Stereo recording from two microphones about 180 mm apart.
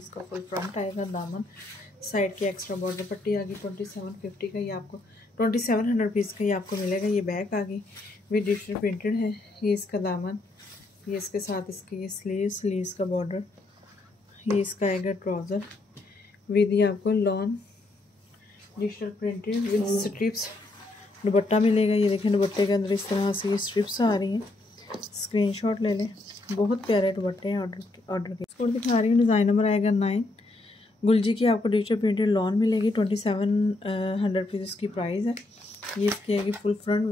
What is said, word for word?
इसका full front आएगा, दामन साइड की एक्स्ट्रा बॉर्डर पट्टी आ गई ट्वेंटी सेवन फिफ्टी का, ये आपको ट्वेंटी सेवन हंड्रेड रुपीज़ का ये आपको मिलेगा। ये बैक आ गई विद डिजिटल प्रिंटेड है, ये इसका दामन, ये इसके साथ इसकी ये स्लीव, स्लीव्स का बॉर्डर, ये इसका आएगा ट्राउज़र विद ये आपको lawn digital printed with strips दुपट्टा मिलेगा। ये देखें दुपट्टे के अंदर इस तरह से ये स्ट्रिप्स आ रही हैं, स्क्रीनशॉट ले लें, बहुत प्यारे दुपट्टे हैं ऑर्डर ऑर्डर के। इसको दिखा रही हूँ, डिज़ाइन नंबर आएगा नाइन, गुलजी की आपको डिजिटल प्रिंटेड लॉन मिलेगी, ट्वेंटी सेवन हंड्रेड रुपीज़ इसकी प्राइस है। ये इसकी आएगी फुल फ्रंट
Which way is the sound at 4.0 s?
55° left (ahead or behind).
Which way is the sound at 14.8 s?
45° left (ahead or behind).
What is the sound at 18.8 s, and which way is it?
Speech, 55° left (ahead or behind).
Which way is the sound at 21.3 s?
40° left (ahead or behind).